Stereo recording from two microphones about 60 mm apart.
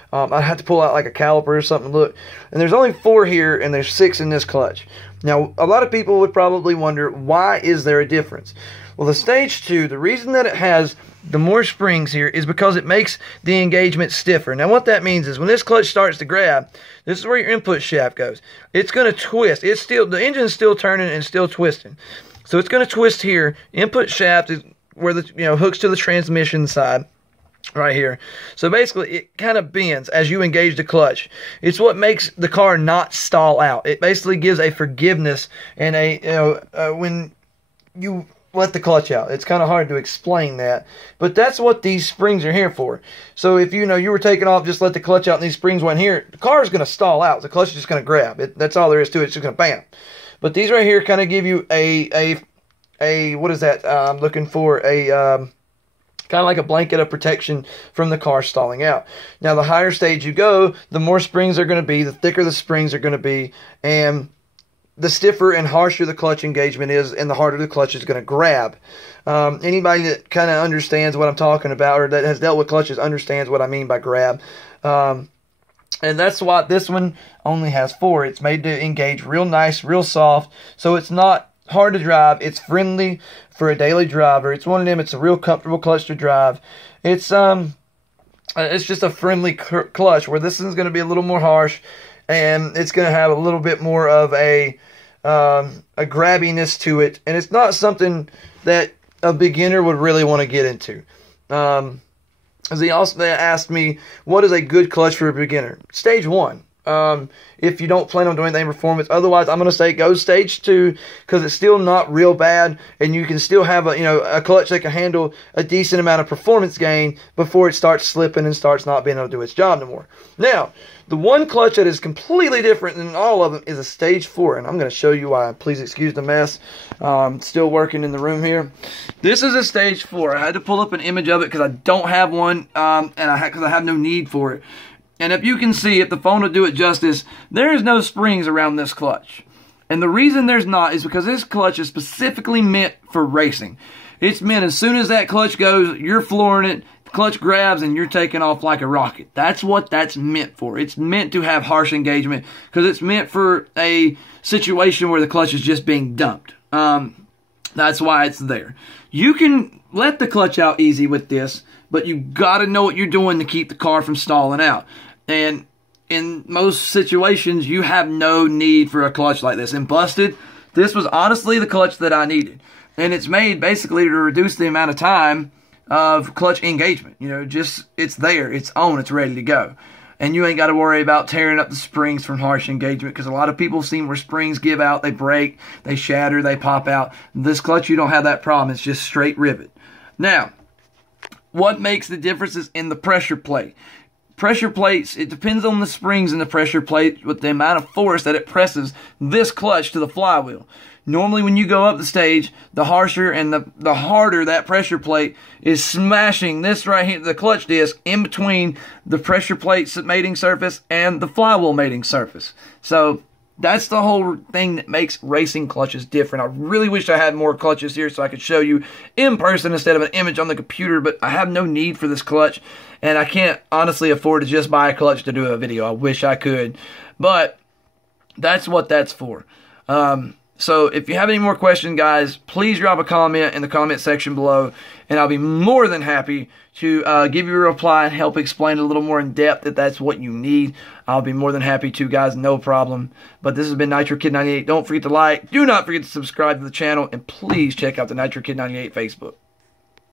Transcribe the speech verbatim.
Um, I'd have to pull out like a caliper or something, look. And there's only four here, and there's six in this clutch. Now, a lot of people would probably wonder, why is there a difference? Well, the Stage two, the reason that it has the more springs here is because it makes the engagement stiffer. Now, what that means is when this clutch starts to grab, this is where your input shaft goes. It's going to twist. It's still, the engine's still turning and still twisting. So it's going to twist here. Input shaft is where the, you know, hooks to the transmission side. Right here. So basically it kind of bends as you engage the clutch. It's what makes the car not stall out. It basically gives a forgiveness and a, you know, uh, when you let the clutch out. It's kind of hard to explain that, but that's what these springs are here for. So if you know you were taking off, just let the clutch out and these springs went here, the car is going to stall out. The clutch is just going to grab. It, that's all there is to it. It's just going to bam. But these right here kind of give you a, a, a, what is that? Uh, I'm looking for a, um, kind of like a blanket of protection from the car stalling out. Now, the higher stage you go, the more springs are going to be, the thicker the springs are going to be, and the stiffer and harsher the clutch engagement is, and the harder the clutch is going to grab. Um, anybody that kind of understands what I'm talking about, or that has dealt with clutches, understands what I mean by grab. Um, and that's why this one only has four. It's made to engage real nice, real soft, so it's not hard to drive. It's friendly for a daily driver. It's one of them. It's a real comfortable clutch to drive. It's um, it's just a friendly clutch, where this is going to be a little more harsh, and it's going to have a little bit more of a um, a grabbiness to it. And it's not something that a beginner would really want to get into. Um, as they also they asked me, what is a good clutch for a beginner? Stage one. Um, if you don't plan on doing anything performance. Otherwise, I'm going to say go stage two, because it's still not real bad, and you can still have a, you know, a clutch that can handle a decent amount of performance gain before it starts slipping and starts not being able to do its job no more. Now, the one clutch that is completely different than all of them is a stage four, and I'm going to show you why. Please excuse the mess. Um, still working in the room here. This is a stage four. I had to pull up an image of it because I don't have one, um, and I because I have no need for it. And if you can see, if the phone will do it justice, there is no springs around this clutch. And the reason there's not is because this clutch is specifically meant for racing. It's meant as soon as that clutch goes, you're flooring it, the clutch grabs, and you're taking off like a rocket. That's what that's meant for. It's meant to have harsh engagement, because it's meant for a situation where the clutch is just being dumped. Um, that's why it's there. You can let the clutch out easy with this, but you got to know what you're doing to keep the car from stalling out. And in most situations, you have no need for a clutch like this. And busted, this was honestly the clutch that I needed. And it's made basically to reduce the amount of time of clutch engagement. You know, just, it's there, it's on, it's ready to go. And you ain't got to worry about tearing up the springs from harsh engagement, because a lot of people have seen where springs give out, they break, they shatter, they pop out. This clutch, you don't have that problem. It's just straight rivet. Now, what makes the difference is in the pressure plate. Pressure plates, it depends on the springs in the pressure plate with the amount of force that it presses this clutch to the flywheel. Normally when you go up the stage, the harsher and the, the harder that pressure plate is smashing this right here, the clutch disc, in between the pressure plate mating surface and the flywheel mating surface. So that's the whole thing that makes racing clutches different. I really wish I had more clutches here so I could show you in person instead of an image on the computer, but I have no need for this clutch, and I can't honestly afford to just buy a clutch to do a video. I wish I could, but that's what that's for. Um, so if you have any more questions, guys, please drop a comment in the comment section below, and I'll be more than happy to uh, give you a reply and help explain it a little more in depth if that's what you need. I'll be more than happy to, guys, no problem. But this has been Nitro Kid ninety-eight. Don't forget to like, do not forget to subscribe to the channel, and please check out the Nitro Kid ninety-eight Facebook.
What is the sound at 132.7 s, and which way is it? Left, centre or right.
Speech, left.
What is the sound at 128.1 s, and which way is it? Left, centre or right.
Speech, left.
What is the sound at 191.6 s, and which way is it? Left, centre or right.
Speech, left.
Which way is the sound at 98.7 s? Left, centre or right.
Left.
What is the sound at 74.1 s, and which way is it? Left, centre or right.
Speech, left.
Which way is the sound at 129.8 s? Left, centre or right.
Left.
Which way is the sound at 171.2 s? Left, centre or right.
Left.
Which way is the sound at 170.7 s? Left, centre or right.
Centre.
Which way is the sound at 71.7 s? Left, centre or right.
Left.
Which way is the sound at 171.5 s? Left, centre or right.
Centre.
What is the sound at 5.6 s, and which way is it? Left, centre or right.
Speech, left.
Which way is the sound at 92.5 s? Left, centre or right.
Left.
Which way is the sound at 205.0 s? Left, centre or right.
Centre.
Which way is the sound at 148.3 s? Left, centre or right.
Left.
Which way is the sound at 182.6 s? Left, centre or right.
Right.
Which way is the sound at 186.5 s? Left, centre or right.
Right.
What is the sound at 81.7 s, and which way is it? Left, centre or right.
Speech, left.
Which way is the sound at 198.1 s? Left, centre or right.
Centre.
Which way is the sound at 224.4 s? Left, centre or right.
Centre.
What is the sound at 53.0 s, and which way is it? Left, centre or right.
Speech, left.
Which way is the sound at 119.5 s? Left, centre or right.
Left.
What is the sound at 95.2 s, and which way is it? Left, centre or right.
Speech, left.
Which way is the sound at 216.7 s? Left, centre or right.
Left.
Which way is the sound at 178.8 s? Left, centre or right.
Centre.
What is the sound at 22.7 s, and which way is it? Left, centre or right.
Speech, centre.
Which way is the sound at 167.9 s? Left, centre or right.
Left.